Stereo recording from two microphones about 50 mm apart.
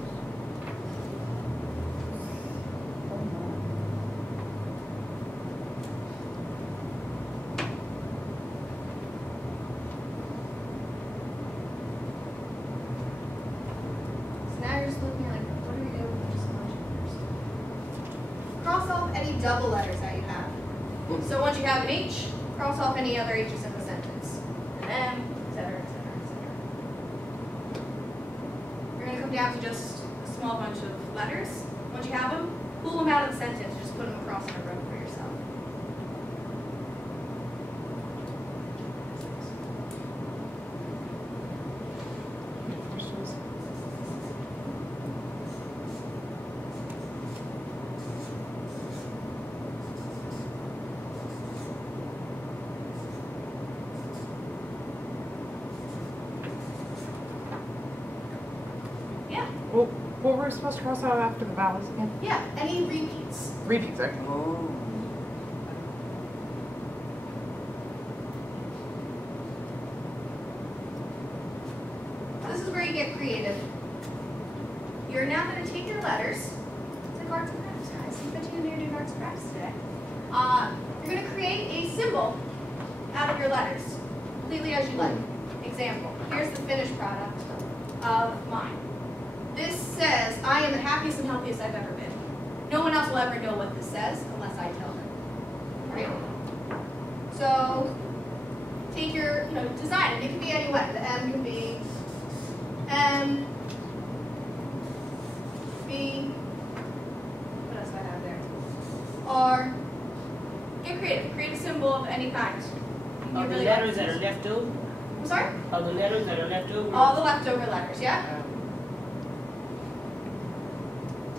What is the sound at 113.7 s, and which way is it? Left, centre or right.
A man's voice, right.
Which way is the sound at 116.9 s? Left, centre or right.
Centre.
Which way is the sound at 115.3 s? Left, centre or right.
Centre.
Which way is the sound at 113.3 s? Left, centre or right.
Right.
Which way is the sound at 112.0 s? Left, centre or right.
Centre.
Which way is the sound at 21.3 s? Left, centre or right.
Centre.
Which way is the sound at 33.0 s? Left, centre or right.
Centre.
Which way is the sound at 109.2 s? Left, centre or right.
Centre.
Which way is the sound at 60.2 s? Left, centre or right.
Right.